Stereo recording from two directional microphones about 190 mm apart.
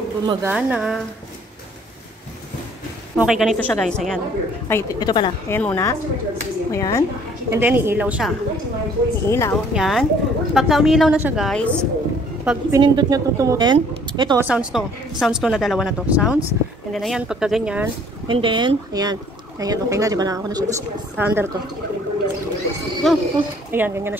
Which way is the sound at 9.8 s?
Centre (ahead or behind).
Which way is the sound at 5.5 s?
10° left (ahead or behind).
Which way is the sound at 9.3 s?
15° left (ahead or behind).